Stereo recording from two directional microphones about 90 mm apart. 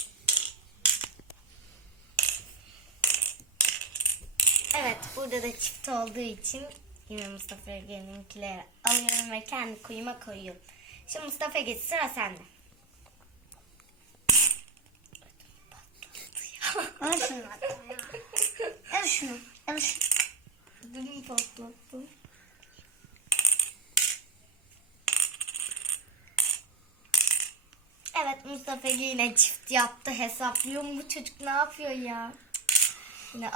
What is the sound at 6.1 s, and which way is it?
A woman's voice, 15° right (ahead or behind).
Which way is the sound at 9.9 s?
10° right (ahead or behind).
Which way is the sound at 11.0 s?
15° right (ahead or behind).